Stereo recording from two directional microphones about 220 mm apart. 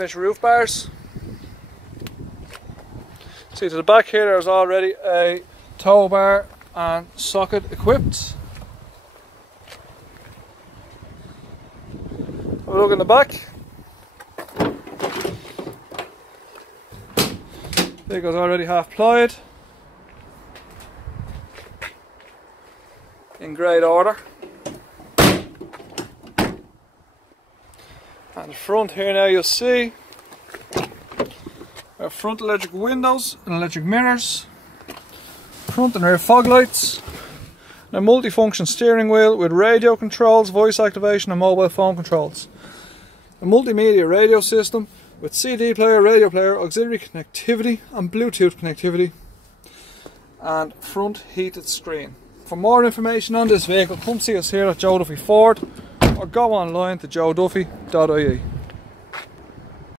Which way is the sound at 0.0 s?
Centre (ahead or behind).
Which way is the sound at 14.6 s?
25° left (ahead or behind).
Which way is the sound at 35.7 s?
15° left (ahead or behind).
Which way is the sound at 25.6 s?
25° left (ahead or behind).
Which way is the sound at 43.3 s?
35° left (ahead or behind).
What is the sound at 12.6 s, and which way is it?
Speech, 15° left (ahead or behind).